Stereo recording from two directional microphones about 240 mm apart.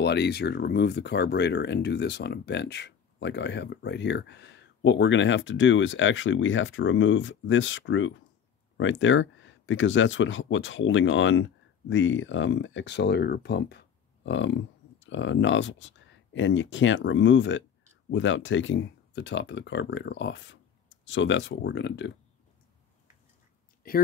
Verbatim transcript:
a lot easier to remove the carburetor and do this on a bench, like I have it right here. What we're going to have to do is actually we have to remove this screw right there, because that's what what's holding on the um, accelerator pump um, uh, nozzles. And you can't remove it without taking the top of the carburetor off. So that's what we're going to do.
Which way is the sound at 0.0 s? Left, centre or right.
Left.